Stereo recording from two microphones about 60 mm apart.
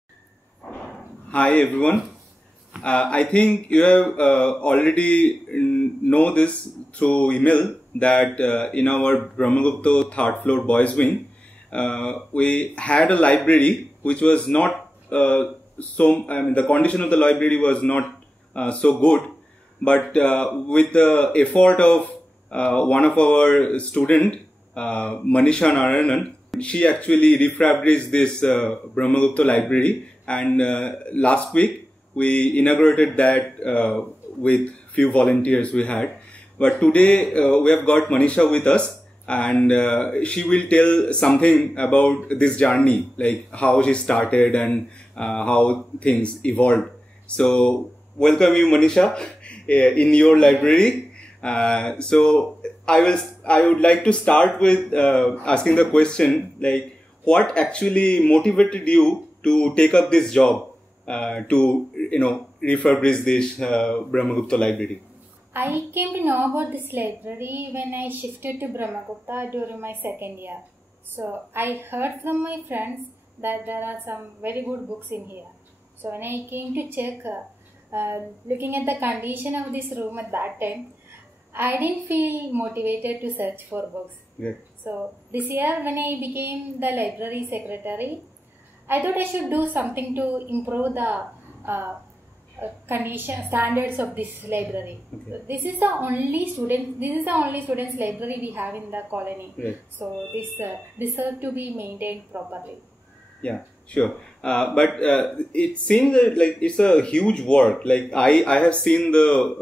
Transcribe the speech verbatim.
Hi everyone. Uh, I think you have uh, already know this through email that uh, in our Brahmagupta third floor boys wing, uh, we had a library which was not uh, so, I mean the condition of the library was not uh, so good, but uh, with the effort of uh, one of our student, uh, Manisha Narayanan, she actually refurbished this uh, Brahmagupta library, and uh, last week we inaugurated that uh, with few volunteers we had. But today uh, we have got Manisha with us, and uh, she will tell something about this journey, like how she started and uh, how things evolved. So welcome you, Manisha, in your library. Uh, so I was I would like to start with uh, asking the question, like what actually motivated you to take up this job? Uh, to you know refurbish this uh, Brahmagupta library? I came to know about this library when I shifted to Brahmagupta during my second year. So I heard from my friends that there are some very good books in here. So when I came to check, uh, uh, looking at the condition of this room at that time, I didn't feel motivated to search for books. Yeah. So this year when I became the library secretary, I thought I should do something to improve the uh, uh, condition standards of this library. Okay. So this is the only student. This is the only students' library we have in the colony. Right. So this uh, deserves to be maintained properly. Yeah, sure. Uh, but uh, it seems that like it's a huge work. Like I, I have seen the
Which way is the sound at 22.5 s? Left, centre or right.
Centre.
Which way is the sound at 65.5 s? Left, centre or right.
Right.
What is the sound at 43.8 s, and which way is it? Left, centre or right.
Speech, centre.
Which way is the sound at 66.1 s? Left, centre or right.
Right.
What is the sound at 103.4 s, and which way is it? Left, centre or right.
Speech, centre.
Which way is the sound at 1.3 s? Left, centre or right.
Left.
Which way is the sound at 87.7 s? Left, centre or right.
Right.